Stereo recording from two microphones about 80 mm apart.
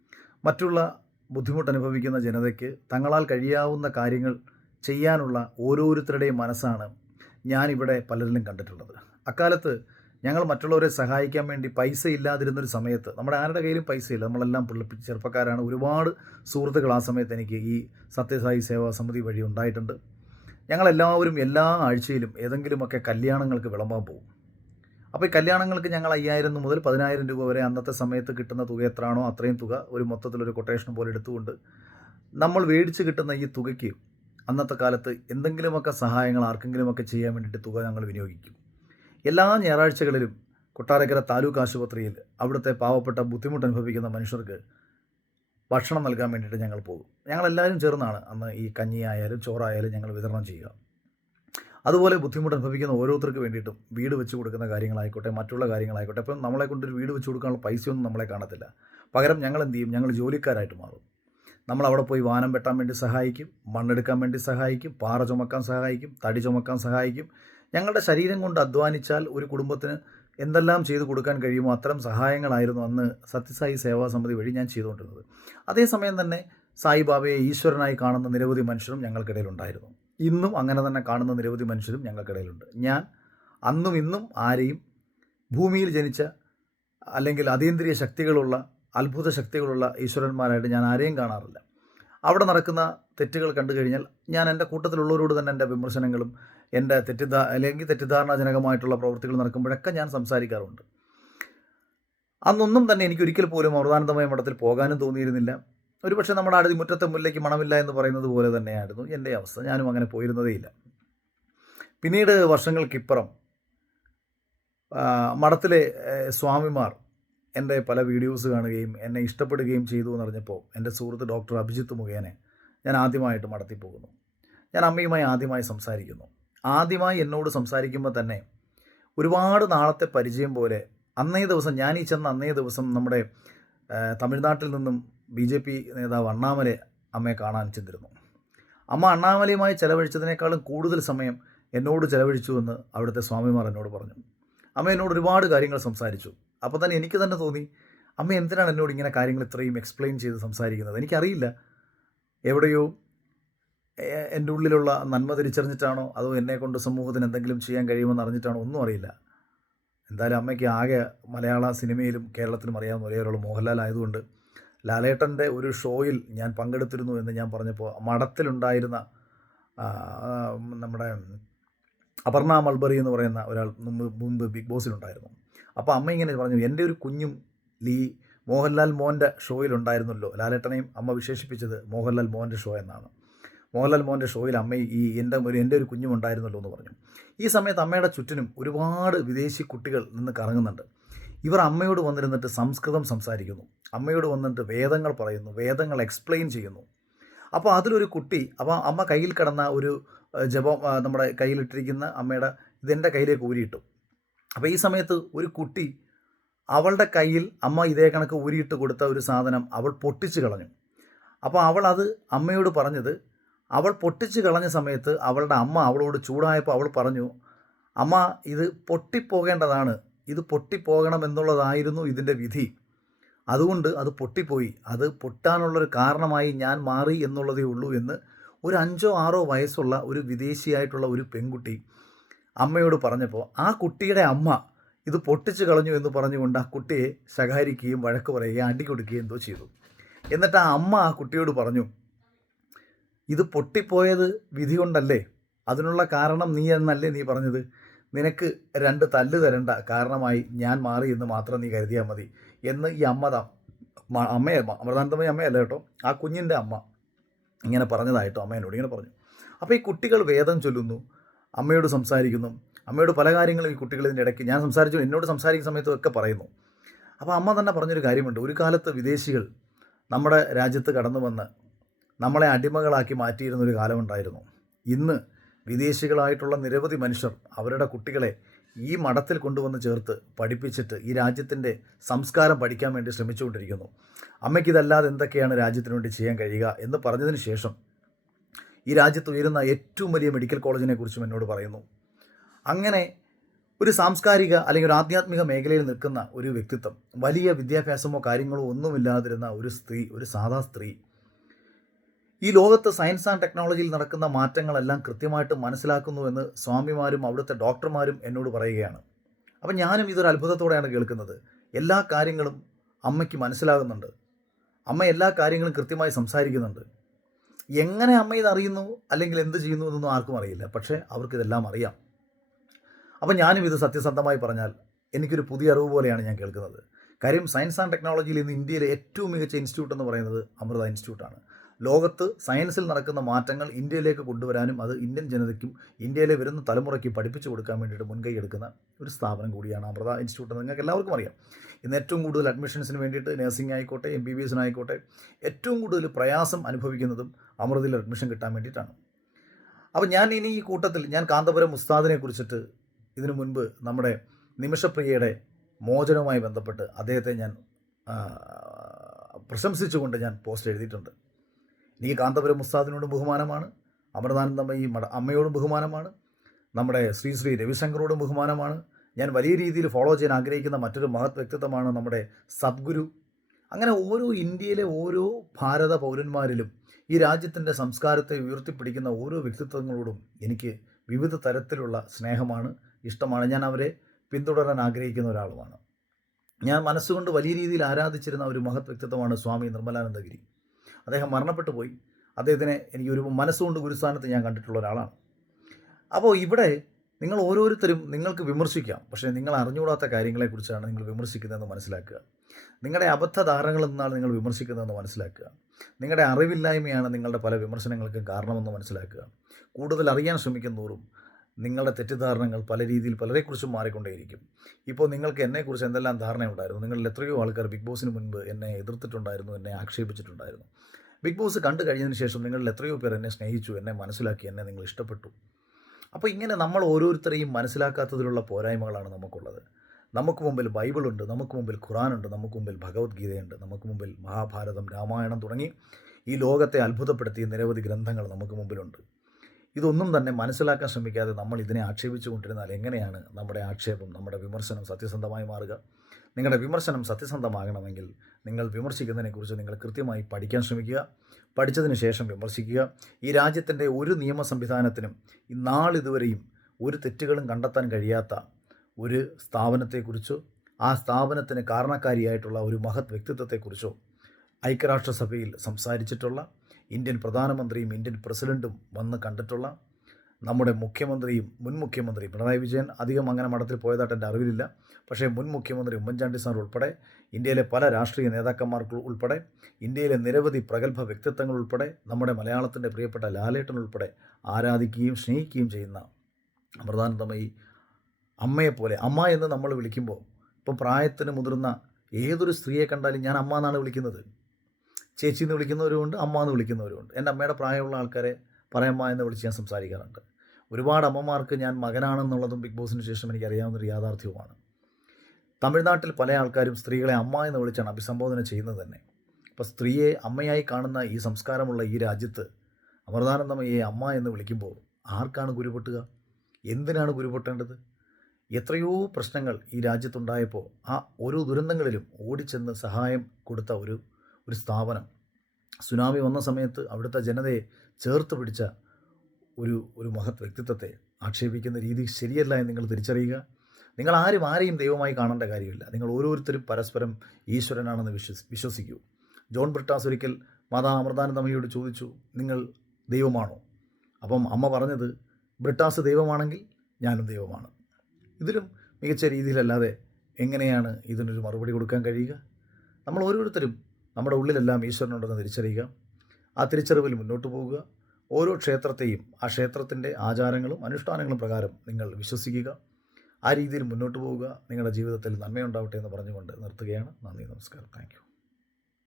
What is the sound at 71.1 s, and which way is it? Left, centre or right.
Speech, right.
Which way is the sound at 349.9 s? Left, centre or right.
Right.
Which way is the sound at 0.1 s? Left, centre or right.
Right.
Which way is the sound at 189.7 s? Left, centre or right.
Right.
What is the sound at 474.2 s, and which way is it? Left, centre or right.
Speech, right.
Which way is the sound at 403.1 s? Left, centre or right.
Right.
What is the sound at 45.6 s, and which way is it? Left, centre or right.
Speech, right.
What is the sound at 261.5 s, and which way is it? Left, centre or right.
Speech, right.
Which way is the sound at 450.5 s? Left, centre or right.
Right.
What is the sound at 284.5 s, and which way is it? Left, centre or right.
Speech, right.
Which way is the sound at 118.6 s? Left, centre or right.
Right.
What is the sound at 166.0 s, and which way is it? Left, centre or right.
Speech, right.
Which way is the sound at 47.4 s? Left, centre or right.
Right.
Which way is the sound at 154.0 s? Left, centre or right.
Right.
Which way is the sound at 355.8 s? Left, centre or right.
Right.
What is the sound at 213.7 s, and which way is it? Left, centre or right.
Speech, right.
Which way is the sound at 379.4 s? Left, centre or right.
Right.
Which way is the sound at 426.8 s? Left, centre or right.
Right.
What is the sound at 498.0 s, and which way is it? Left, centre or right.
Speech, right.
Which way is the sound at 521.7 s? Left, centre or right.
Right.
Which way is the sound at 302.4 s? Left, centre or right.
Right.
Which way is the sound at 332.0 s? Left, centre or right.
Right.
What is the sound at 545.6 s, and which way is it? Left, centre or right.
Speech, right.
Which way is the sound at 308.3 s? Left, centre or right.
Right.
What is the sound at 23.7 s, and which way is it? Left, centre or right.
Speech, right.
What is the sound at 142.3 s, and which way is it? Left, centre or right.
Speech, right.